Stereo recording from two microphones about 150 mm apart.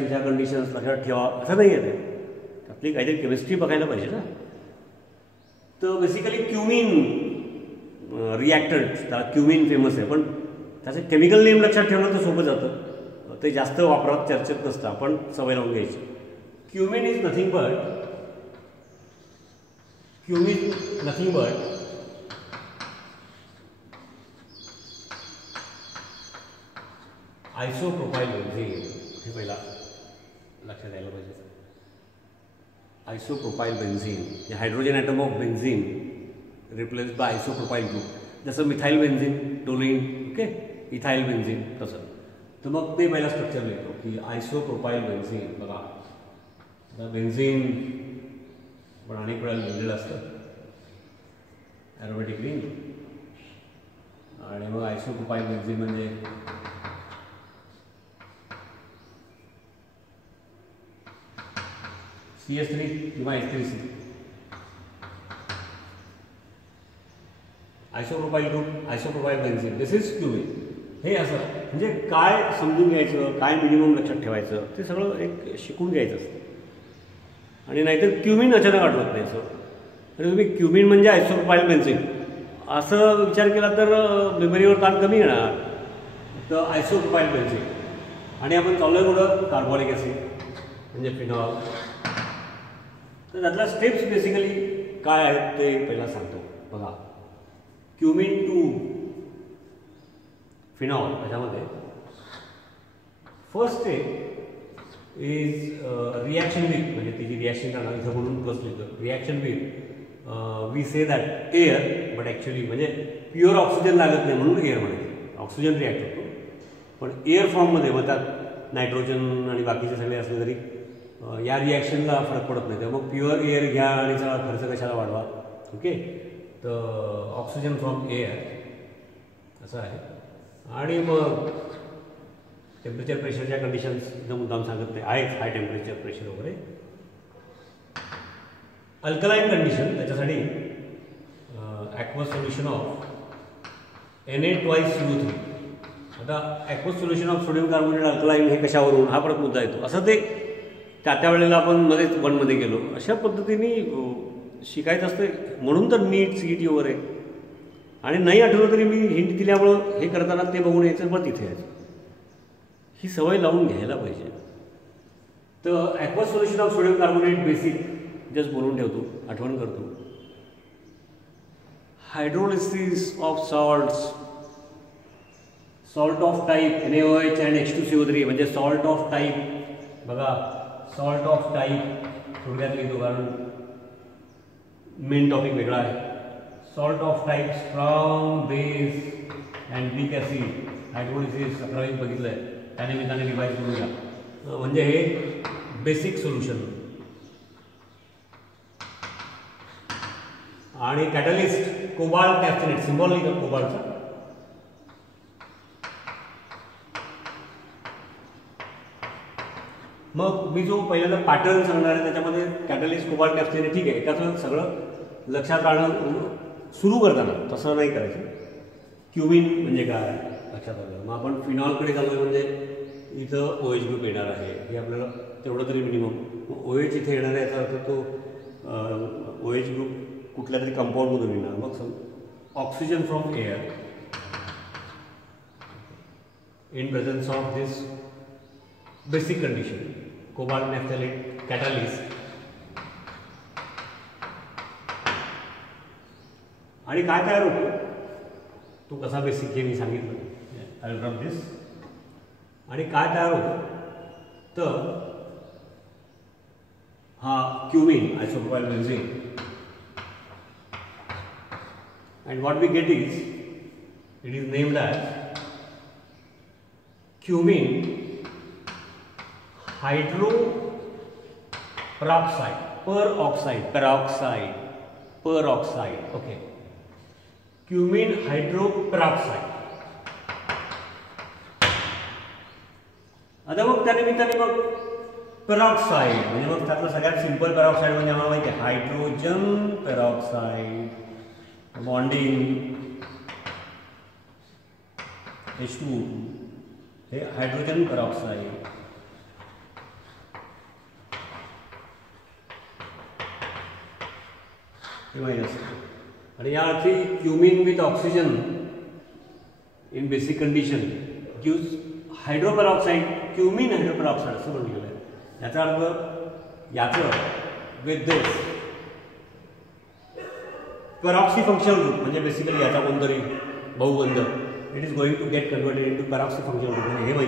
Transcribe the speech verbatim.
ज्या कंडिशन्स लक्षात ठेवा असं नाही आहे ते, आपली काहीतरी केमिस्ट्री बघायला पाहिजे ना. तर बेसिकली क्युमिन रिॲक्टंट, त्याला क्युमिन फेमस आहे, पण त्याचं केमिकल नेम लक्षात ठेवणं तर सोपं जातं, ते जास्त वापरात चर्चेत नसतं, आपण सवय लावून घ्यायची. Cumin is nothing but cumin nothing but आयसोप्रोपाइल benzene. हे पहिला लक्षात यायला पाहिजे. आयसोप्रोपाइल benzene, hydrogen atom of benzene replace by आयसोप्रोपाइल group, जसं methyl benzene, toluene, okay, ethyl benzene तसं. तर मग ते पहिला स्ट्रक्चर लिहितो की आयसोप्रोपाइल बेन्झीन. बघा आता बेन्झीन पण अनेक वेळा लिहिलेलं असतं ॲरोमॅटिक रिंग, आणि मग आयसोप्रोपाइल बेन्झीन म्हणजे सी एस थ्री किंवा S three C. आयसोप्रोपाइल group, आयसोप्रोपाइल benzene, this is cumin. हे असं म्हणजे काय समजून घ्यायचं, काय मिनिमम लक्षात ठेवायचं, ते सगळं एक शिकून घ्यायचं असतं. आणि नाहीतर क्युमिन अचानक आठवत नाही असं. आणि तुम्ही क्युमिन म्हणजे आयसोप्रोपाइल बेन्झीन असं विचार केला तर मेमरीवर ताण कमी येणार. तर आयसोप्रोपाइल बेन्झीन, आणि आपण चालू कुठं कार्बोनिक ॲसिड म्हणजे फिनॉल. तर त्यातल्या स्टेप्स बेसिकली काय आहेत ते पहिला सांगतो. बघा क्युमिन टू फिनॉल त्याच्यामध्ये first step is reaction with, म्हणजे तिची रिॲक्शन करणार इथं म्हणून प्लस लिहितो. Reaction with we say that air, but actually म्हणजे प्युअर ऑक्सिजन लागत नाही म्हणून एअर म्हणायचं. ऑक्सिजन रिॲक्ट होतो पण एअर फॉर्ममध्ये, मग त्यात नायट्रोजन आणि बाकीचे सगळे असले तरी या रिॲक्शनला फरक पडत नाही. त्यामुळे प्युअर एअर घ्या आणि सगळा खर्च कशाला वाढवा. ओके, तर ऑक्सिजन फ्रॉम एअर असं आहे. आणि मग टेम्परेचर प्रेशरच्या कंडिशन्स एकदम मुद्दाम सांगत नाही, आहेच हाय टेम्परेचर प्रेशर वगैरे. अल्कलाईन कंडिशन त्याच्यासाठी ॲक्वस solution of N A twice C O three. आता ॲक्वस solution of sodium carbonate alkaline हे कशावरून, हा परत मुद्दा येतो. असं ते त्या त्या वेळेला आपण मध्येच वनमध्ये गेलो, अशा पद्धतीने शिकायचं असतं. म्हणून तर नीट सी ई टी वगैरे. आणि नाही आठवलं तरी मी हिंट दिल्यामुळं हे करताना ते बघून यायचं, पण तिथे यायचं. ही सवय लावून घ्यायला पाहिजे. तर aqua solution of sodium carbonate basic just बोलून ठेवतो, आठवण करतो. Hydrolysis of salts, salt of type N A O H and H two C O three म्हणजे सॉल्ट ऑफ टाईप बघा, सॉल्ट ऑफ टाईप थोडक्यात लिहितो कारण मेन टॉपिक वेगळा आहे. Salt of type strong base and week acid hydrolysis अकरावीत बघितलं आहे, त्याने मी त्याने रिवाईज करून घ्या. म्हणजे हे बेसिक सोल्युशन. आणि कॅटलिस्ट कोबाल्ट टॅफ्थनेट, सिम्बॉल नाही का कोबाल्टचा, मग मी जो पहिल्यांदा पॅटर्न सांगणार आहे त्याच्यामध्ये कॅटलिस्ट कोबाल्ट टॅफ्थनेट ठीक आहे, एकाच सगळं लक्षात राहणं सुरू करताना तसं नाही करायचं. क्युमिन म्हणजे काय लक्षात आलं, मग आपण फिनॉलकडे चालू आहे म्हणजे इथं ओ एच ग्रुप येणार आहे, हे आपल्याला तेवढं तरी मिनिमम ओ एच इथे येणार आहे, याचा अर्थ तो ओ एच ग्रुप कुठल्या तरी कंपाऊंडमधून येणार. मग सम oxygen from air in presence of this basic condition cobalt नॅफ्थलेट catalyst. आणि काय तयार होतो तो कसा बेसिक हे मी सांगितलं आय विल रब दिस. आणि काय तयार होतं तर हा cumin आयसोप्रोपाइल benzene and what we get is it is named as cumin hydro peroxide per oxide peroxide per oxide okay cumin hydroperoxide. आता मग त्याने मी त्याने मग पेरॉक्साईड म्हणजे मग त्यातलं सगळ्यात सिंपल पेरॉक्साईड म्हणजे आम्हाला माहिती आहे hydrogen peroxide bonding H two हे हायड्रोजन पेरॉक्साईड. आणि या अर्थी cumin with oxygen in basic condition gives हायड्रोपेरॉक्साईड, cumin हायड्रोपेरॉक्साईड असं म्हणलेलं आहे. याचा अर्थ याचं विथ दिस पेरॉक्सी फंक्शनल ग्रुप म्हणजे बेसिकली याचा कोणतरी बहुबंध it is going to get converted in to पेरॉक्सी functional group. म्हणजे हे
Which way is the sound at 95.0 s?
35° left (ahead or behind).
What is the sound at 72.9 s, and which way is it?
A man's voice, 30° left (ahead or behind).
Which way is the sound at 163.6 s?
5° left (ahead or behind).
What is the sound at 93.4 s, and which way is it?
A man's voice, 10° left (ahead or behind).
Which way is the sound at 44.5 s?
20° left (ahead or behind).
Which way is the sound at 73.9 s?
10° left (ahead or behind).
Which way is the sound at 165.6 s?
5° left (ahead or behind).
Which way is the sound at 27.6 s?
10° left (ahead or behind).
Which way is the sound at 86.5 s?
15° left (ahead or behind).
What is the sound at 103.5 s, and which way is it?
Speech, 15° left (ahead or behind).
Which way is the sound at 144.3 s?
5° left (ahead or behind).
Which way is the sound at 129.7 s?
20° left (ahead or behind).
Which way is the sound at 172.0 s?
5° left (ahead or behind).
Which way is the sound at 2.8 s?
10° left (ahead or behind).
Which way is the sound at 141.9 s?
5° left (ahead or behind).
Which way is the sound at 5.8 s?
15° left (ahead or behind).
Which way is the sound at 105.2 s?
10° left (ahead or behind).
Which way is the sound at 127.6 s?
10° left (ahead or behind).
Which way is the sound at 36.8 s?
15° left (ahead or behind).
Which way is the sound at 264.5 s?
5° right (ahead or behind).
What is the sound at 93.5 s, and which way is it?
Speech, 10° left (ahead or behind).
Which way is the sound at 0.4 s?
20° left (ahead or behind).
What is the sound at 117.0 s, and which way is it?
A man's voice, 20° left (ahead or behind).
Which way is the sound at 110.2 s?
15° left (ahead or behind).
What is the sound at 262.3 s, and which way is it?
A man's voice, 25° left (ahead or behind).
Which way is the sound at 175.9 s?
5° left (ahead or behind).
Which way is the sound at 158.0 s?
5° left (ahead or behind).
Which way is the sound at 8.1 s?
15° left (ahead or behind).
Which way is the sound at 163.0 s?
10° left (ahead or behind).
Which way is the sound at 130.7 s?
5° left (ahead or behind).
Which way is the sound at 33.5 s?
20° left (ahead or behind).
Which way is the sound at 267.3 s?
Centre (ahead or behind).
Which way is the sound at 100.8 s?
15° left (ahead or behind).